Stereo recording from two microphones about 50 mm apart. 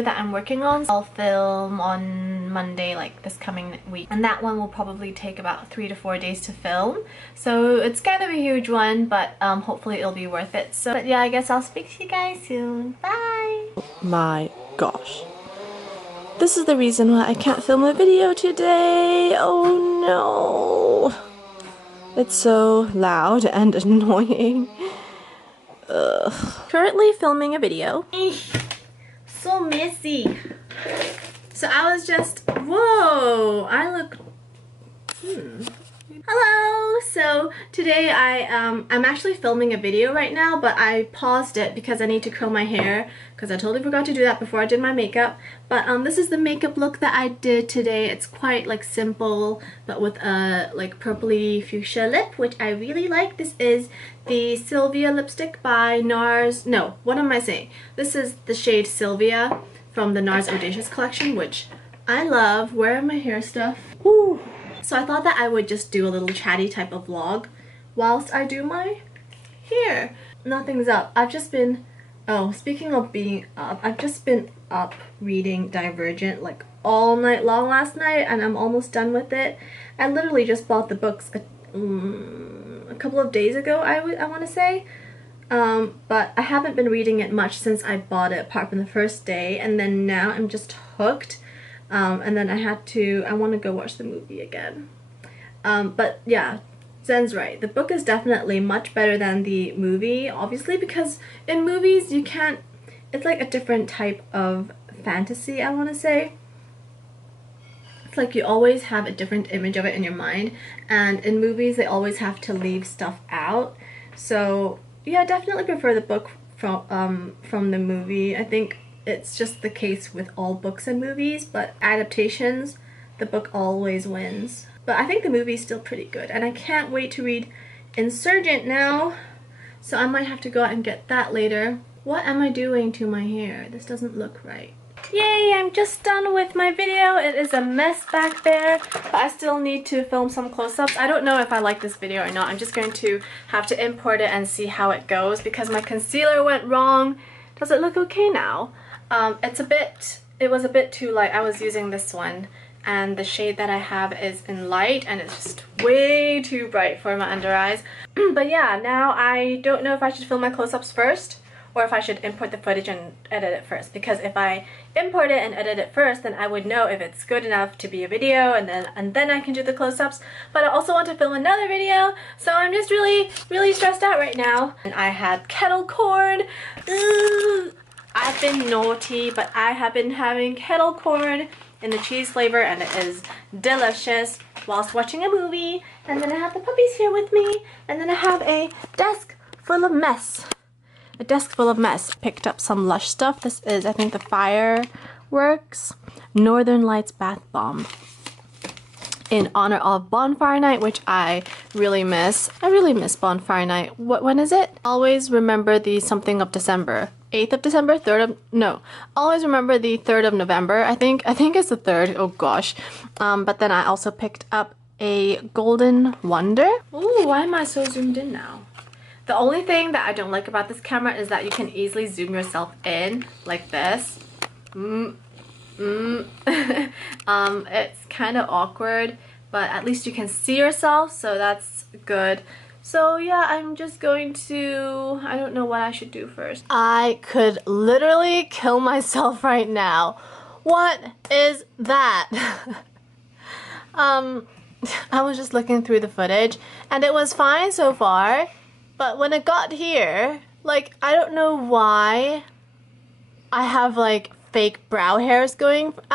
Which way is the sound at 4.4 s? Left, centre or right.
Right.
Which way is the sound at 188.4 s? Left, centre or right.
Right.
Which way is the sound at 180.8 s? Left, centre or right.
Centre.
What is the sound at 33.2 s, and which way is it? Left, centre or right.
Speech, centre.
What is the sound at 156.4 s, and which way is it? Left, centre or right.
Speech, right.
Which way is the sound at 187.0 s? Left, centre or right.
Centre.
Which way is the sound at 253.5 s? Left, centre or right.
Centre.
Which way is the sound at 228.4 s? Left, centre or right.
Centre.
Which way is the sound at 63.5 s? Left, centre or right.
Right.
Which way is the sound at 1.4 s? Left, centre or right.
Right.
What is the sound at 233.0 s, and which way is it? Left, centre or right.
A woman's voice, centre.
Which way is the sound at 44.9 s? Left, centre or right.
Centre.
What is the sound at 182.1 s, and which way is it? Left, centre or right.
Speech, centre.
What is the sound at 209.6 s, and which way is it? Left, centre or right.
A woman's voice, centre.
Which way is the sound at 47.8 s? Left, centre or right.
Centre.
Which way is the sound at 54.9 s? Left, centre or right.
Centre.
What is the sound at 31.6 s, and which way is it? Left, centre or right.
Speech, centre.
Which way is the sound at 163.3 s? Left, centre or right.
Centre.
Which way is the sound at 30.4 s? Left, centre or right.
Right.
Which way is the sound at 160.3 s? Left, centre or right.
Centre.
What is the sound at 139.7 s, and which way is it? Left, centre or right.
Speech, right.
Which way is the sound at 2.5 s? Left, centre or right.
Centre.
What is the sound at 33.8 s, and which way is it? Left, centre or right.
A woman's voice, centre.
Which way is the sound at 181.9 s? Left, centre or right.
Right.